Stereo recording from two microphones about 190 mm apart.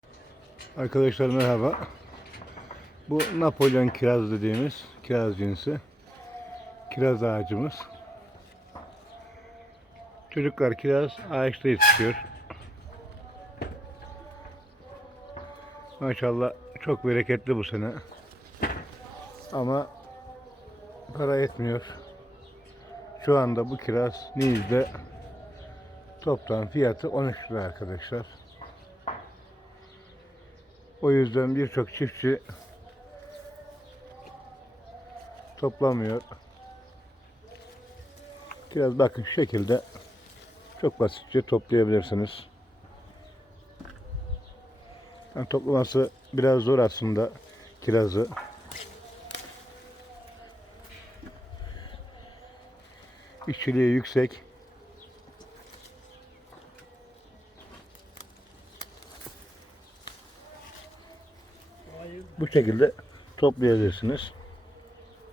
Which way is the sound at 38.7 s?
20° left (ahead or behind).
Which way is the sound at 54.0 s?
20° left (ahead or behind).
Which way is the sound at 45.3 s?
20° left (ahead or behind).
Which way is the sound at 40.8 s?
20° left (ahead or behind).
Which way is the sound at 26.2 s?
20° left (ahead or behind).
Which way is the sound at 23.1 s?
20° left (ahead or behind).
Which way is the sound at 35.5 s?
15° left (ahead or behind).